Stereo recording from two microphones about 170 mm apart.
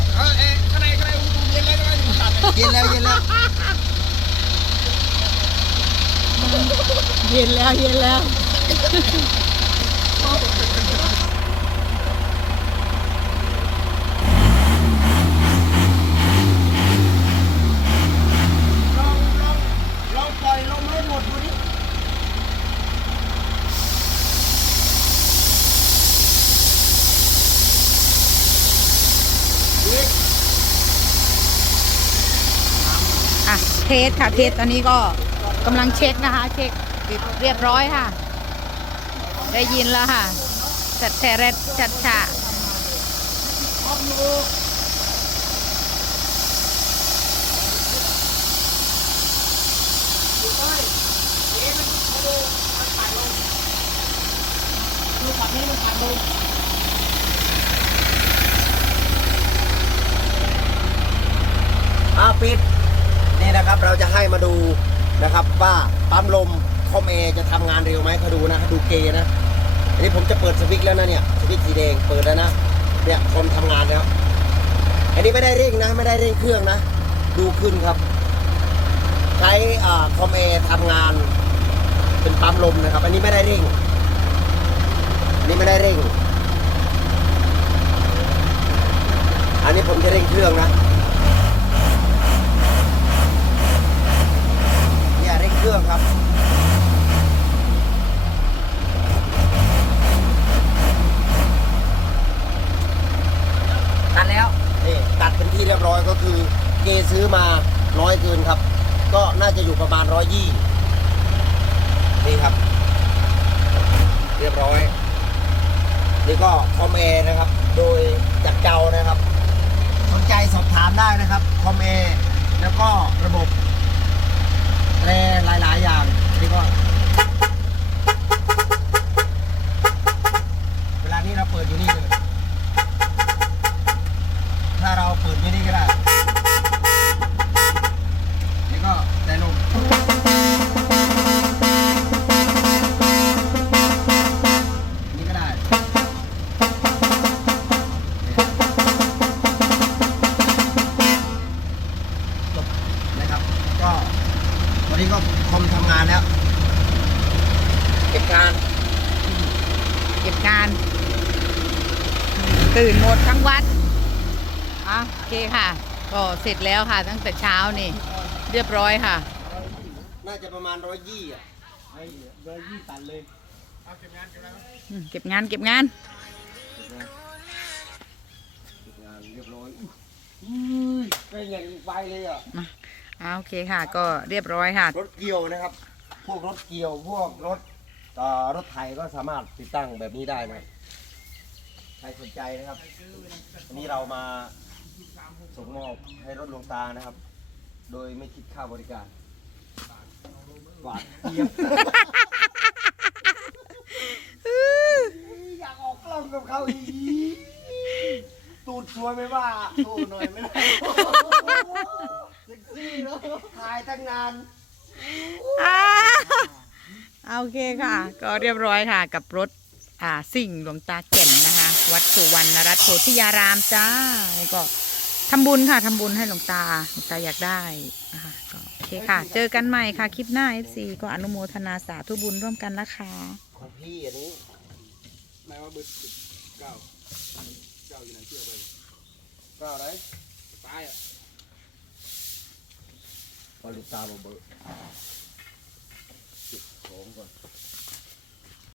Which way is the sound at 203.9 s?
Centre (ahead or behind).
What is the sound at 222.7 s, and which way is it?
Speech, 20° right (ahead or behind).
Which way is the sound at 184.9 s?
75° right (ahead or behind).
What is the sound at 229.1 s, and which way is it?
Speech, 5° right (ahead or behind).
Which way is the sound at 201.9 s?
5° right (ahead or behind).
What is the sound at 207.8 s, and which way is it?
Music, centre (ahead or behind).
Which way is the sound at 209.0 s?
10° right (ahead or behind).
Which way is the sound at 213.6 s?
15° right (ahead or behind).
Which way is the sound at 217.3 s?
25° right (ahead or behind).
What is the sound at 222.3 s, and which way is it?
Snicker, centre (ahead or behind).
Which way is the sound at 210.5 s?
10° right (ahead or behind).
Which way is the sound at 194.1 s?
5° left (ahead or behind).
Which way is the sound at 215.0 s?
5° right (ahead or behind).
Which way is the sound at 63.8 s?
60° left (ahead or behind).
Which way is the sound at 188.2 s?
15° right (ahead or behind).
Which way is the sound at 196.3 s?
Centre (ahead or behind).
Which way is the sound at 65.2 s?
30° left (ahead or behind).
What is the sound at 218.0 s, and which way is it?
Snicker, 5° right (ahead or behind).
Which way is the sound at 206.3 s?
5° right (ahead or behind).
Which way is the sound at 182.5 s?
10° right (ahead or behind).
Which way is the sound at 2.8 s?
15° right (ahead or behind).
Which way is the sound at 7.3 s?
20° right (ahead or behind).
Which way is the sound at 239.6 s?
40° left (ahead or behind).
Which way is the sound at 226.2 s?
Centre (ahead or behind).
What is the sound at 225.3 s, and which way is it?
Snicker, 5° right (ahead or behind).